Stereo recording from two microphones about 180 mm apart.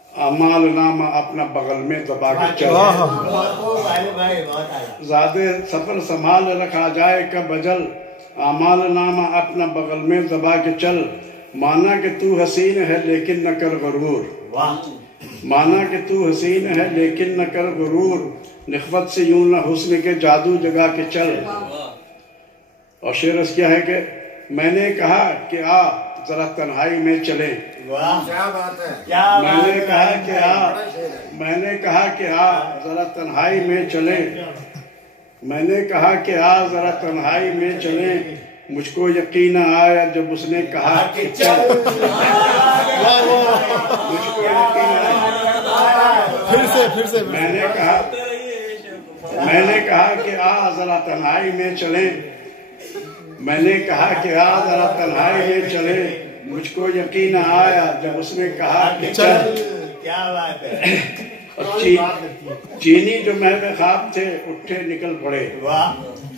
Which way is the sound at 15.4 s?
50° left (ahead or behind).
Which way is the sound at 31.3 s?
45° left (ahead or behind).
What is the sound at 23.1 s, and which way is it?
A man's voice, 45° left (ahead or behind).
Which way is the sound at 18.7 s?
45° left (ahead or behind).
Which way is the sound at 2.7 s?
25° left (ahead or behind).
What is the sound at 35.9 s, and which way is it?
A man's voice, 50° left (ahead or behind).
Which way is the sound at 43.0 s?
35° left (ahead or behind).